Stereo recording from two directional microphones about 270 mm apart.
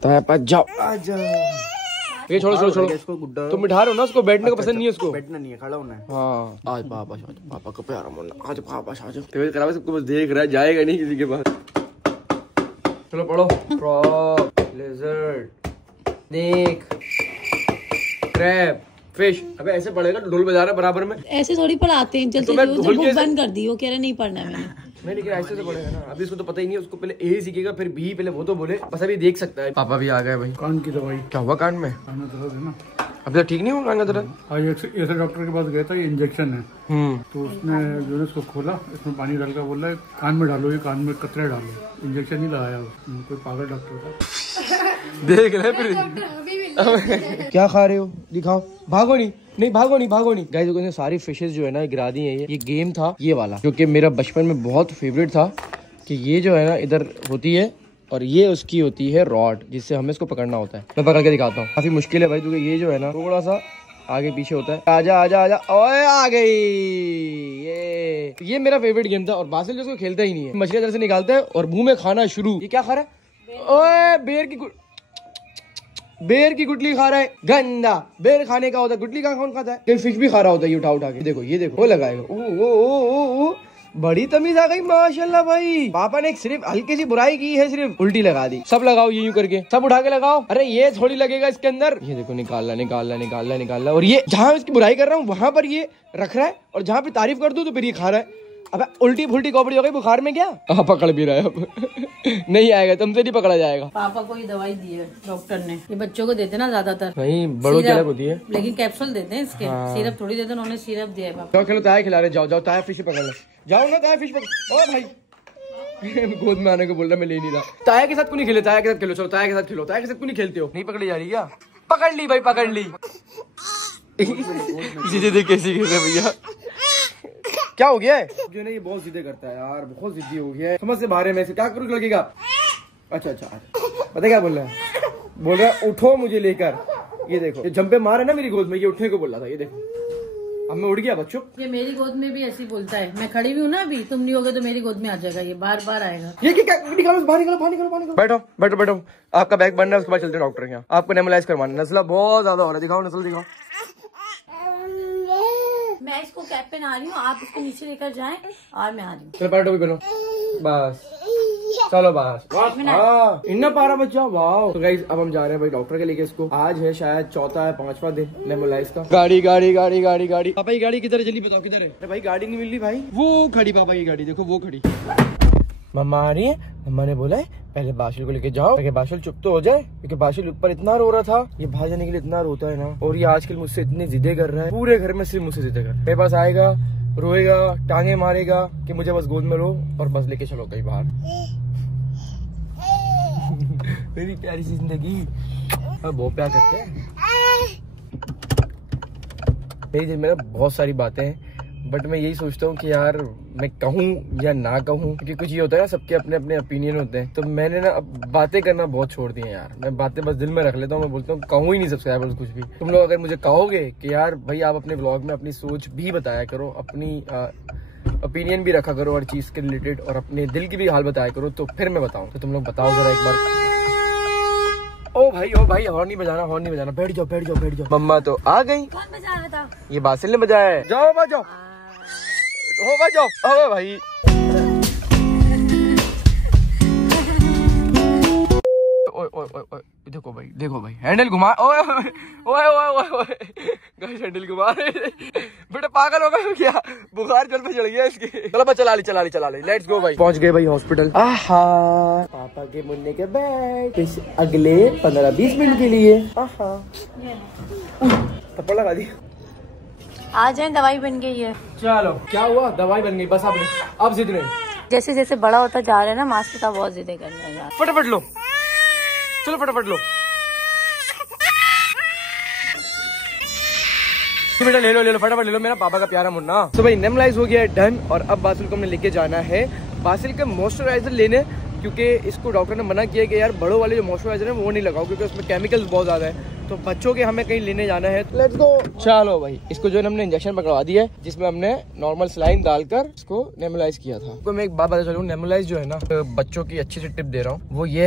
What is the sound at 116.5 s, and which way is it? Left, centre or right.
A man's voice, centre.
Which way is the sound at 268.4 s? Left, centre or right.
Centre.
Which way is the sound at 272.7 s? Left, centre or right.
Right.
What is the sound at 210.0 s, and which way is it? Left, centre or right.
Speech, centre.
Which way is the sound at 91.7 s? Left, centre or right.
Centre.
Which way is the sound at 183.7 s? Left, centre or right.
Centre.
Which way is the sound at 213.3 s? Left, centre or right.
Centre.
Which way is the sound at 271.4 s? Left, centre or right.
Centre.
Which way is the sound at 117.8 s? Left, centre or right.
Centre.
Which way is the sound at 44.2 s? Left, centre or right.
Centre.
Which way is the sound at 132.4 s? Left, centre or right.
Centre.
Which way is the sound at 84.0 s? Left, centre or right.
Centre.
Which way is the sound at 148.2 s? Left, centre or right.
Centre.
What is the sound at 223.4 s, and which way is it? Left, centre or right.
Air horn, left.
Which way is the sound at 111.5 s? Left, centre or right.
Centre.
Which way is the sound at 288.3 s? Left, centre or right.
Centre.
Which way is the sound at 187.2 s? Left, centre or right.
Centre.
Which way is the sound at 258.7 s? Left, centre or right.
Centre.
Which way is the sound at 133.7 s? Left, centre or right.
Centre.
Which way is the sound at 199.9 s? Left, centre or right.
Centre.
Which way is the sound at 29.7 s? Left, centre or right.
Centre.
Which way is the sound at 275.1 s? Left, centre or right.
Centre.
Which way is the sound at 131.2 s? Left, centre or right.
Right.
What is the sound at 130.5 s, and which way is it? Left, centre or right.
Speech, centre.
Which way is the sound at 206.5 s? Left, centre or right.
Centre.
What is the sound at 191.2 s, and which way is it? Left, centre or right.
Speech, right.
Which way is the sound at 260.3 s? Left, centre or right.
Centre.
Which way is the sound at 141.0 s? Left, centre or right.
Centre.